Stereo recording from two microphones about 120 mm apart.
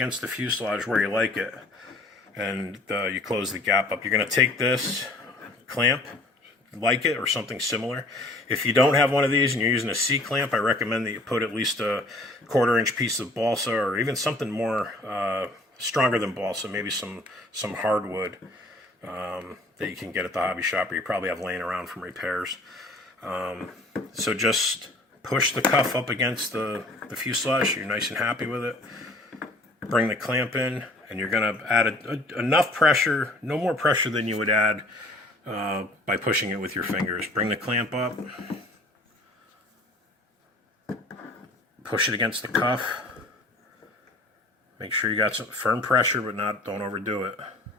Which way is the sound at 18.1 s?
25° right (ahead or behind).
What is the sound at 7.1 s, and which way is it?
Speech, centre (ahead or behind).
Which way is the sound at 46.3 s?
50° right (ahead or behind).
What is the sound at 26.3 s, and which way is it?
Speech, 15° right (ahead or behind).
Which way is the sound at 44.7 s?
40° right (ahead or behind).